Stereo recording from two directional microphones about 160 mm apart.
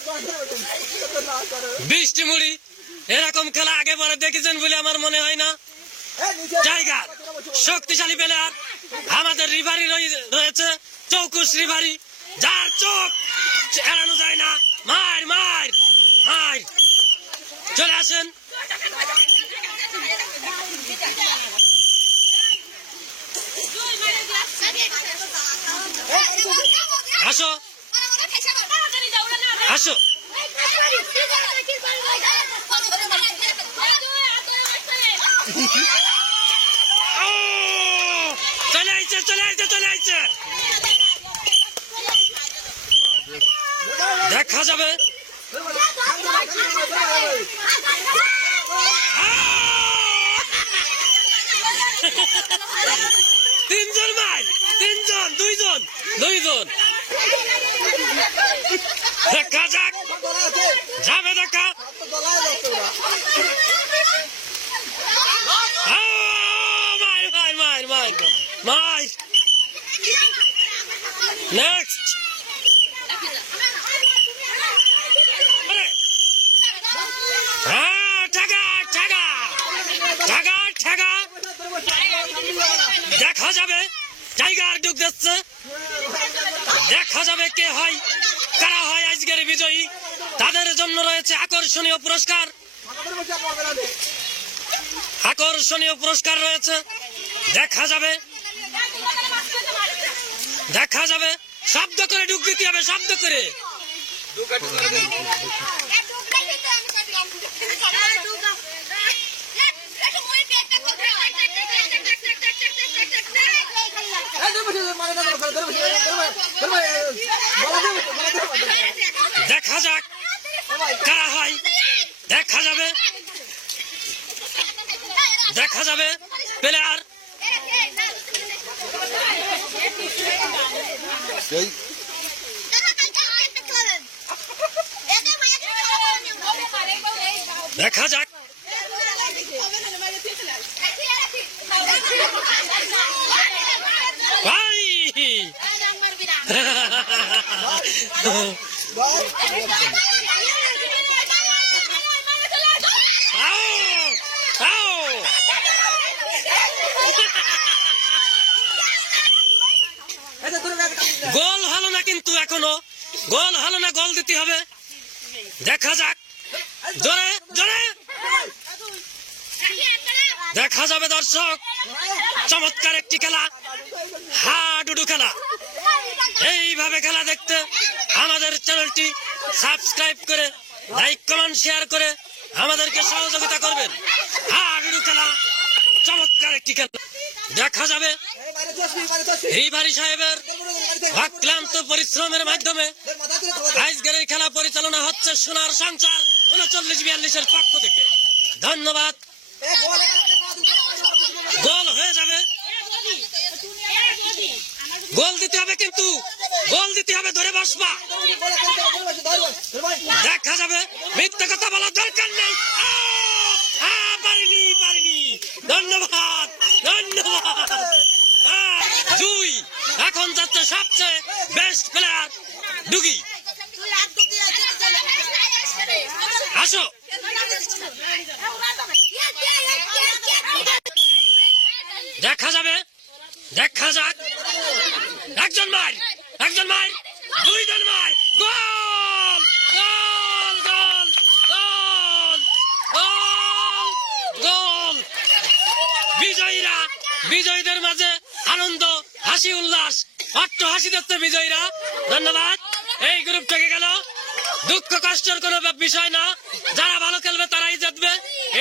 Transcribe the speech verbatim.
বৃষ্টি মুড়ি এরকম খেলা আগে পরে দেখেছেন বলে আমার মনে হয় না। টাইগার শক্তিশালী প্লেয়ার, আমাদের রিভারি রয়েছে চৌকুশ রিভারি, যার চোখ এড়ানো যায় না। মার মার মার, চলে আসেন। আসো আসো, চলে আইছে চলে আইছে চলে আইছে। দেখা যাবে তিনজন মার, তিনজন দুইজন দুইজন দেখা যাক, যাবে দেখা। মার মার মার মার মার, নেক্সট। হ্যাঁ ঠেকা ঠেকা ঠেকা ঠেকা, দেখা যাবে। টাইগার ঢুক যাচ্ছে, দেখা যাবে কে হয় কারা হয় আজকের বিজয়ী। তাদের জন্য রয়েছে আকর্ষণীয় পুরস্কার, আকর্ষণীয় পুরস্কার রয়েছে। দেখা যাবে দেখা যাবে, শব্দ করে ঢুক দিতে হবে, শব্দ করে। দেখা যাক কারা হয়, দেখা যাবে দেখা যাবে প্লেয়ার। দেখা যাক ভাই, গোল হলো না কিন্তু, এখনো গোল হলো না, গোল দিতে হবে। দেখা যাক, জোরে জোরে দেখা যাবে দর্শক। চমৎকার একটি খেলা, হাডুডু খেলা। এইভাবে খেলা দেখতে আমাদের চ্যানেলটি সাবস্ক্রাইব করে লাইক কমেন্ট শেয়ার করে আমাদেরকে সহযোগিতা করবেন। হাডুডু খেলা, চমৎকার একটি খেলা। দেখা যাবে রিভারি সাহেবের অক্লান্ত পরিশ্রমের মাধ্যমে আজকের এই খেলা পরিচালনা হচ্ছে সোনার সংসার উনচল্লিশ বিয়াল্লিশের পক্ষ থেকে। ধন্যবাদ। গোল হয়ে যাবে, গোল দিতে হবে কিন্তু, গোল দিতে হবে, ধরে বসবা। দেখা যাবে, মিথ্যে কথা বলার দরকার নেই। পারিনি পারিনি, ধন্যবাদ ধন্যবাদ। জুই এখন যাচ্ছে সবচেয়ে বেস্ট প্লেয়ার ডুগি। আসো দেখা যাবে, দেখা যাক। একজন মার, একজন মার, দুইজন মার, গোল গোল গোল গোল গোল গোল। বিজয়ীরা, বিজয়ীদের মাঝে আনন্দ, হাসি উল্লাস, অট্ট হাসি দিচ্ছে বিজয়ীরা। ধন্যবাদ। এই গ্রুপ থেকে গেল, দুঃখ কষ্টের কোনো বিষয় না, যারা ভালো খেলবে তারাই জিতবে।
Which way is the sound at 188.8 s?
50° right (ahead or behind).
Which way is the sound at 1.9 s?
Centre (ahead or behind).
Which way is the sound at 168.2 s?
20° right (ahead or behind).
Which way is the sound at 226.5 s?
Centre (ahead or behind).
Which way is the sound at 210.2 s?
Centre (ahead or behind).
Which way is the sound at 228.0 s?
65° left (ahead or behind).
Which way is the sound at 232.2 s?
Centre (ahead or behind).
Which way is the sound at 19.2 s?
90° left.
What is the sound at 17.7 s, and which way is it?
A man's voice, 5° right (ahead or behind).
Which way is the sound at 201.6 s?
Centre (ahead or behind).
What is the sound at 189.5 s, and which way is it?
A man's voice, centre (ahead or behind).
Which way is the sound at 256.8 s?
Centre (ahead or behind).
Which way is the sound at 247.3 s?
Centre (ahead or behind).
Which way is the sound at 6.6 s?
Centre (ahead or behind).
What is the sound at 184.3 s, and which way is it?
Baby cry, centre (ahead or behind).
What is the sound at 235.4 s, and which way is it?
A man's voice, centre (ahead or behind).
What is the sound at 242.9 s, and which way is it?
Goat, centre (ahead or behind).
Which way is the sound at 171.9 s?
10° right (ahead or behind).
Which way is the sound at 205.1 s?
Centre (ahead or behind).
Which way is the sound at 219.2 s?
Centre (ahead or behind).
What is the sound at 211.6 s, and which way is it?
Screaming, centre (ahead or behind).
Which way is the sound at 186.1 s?
5° right (ahead or behind).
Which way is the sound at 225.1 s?
70° left (ahead or behind).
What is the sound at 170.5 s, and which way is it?
A man's voice, centre (ahead or behind).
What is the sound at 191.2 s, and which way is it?
A man's voice, centre (ahead or behind).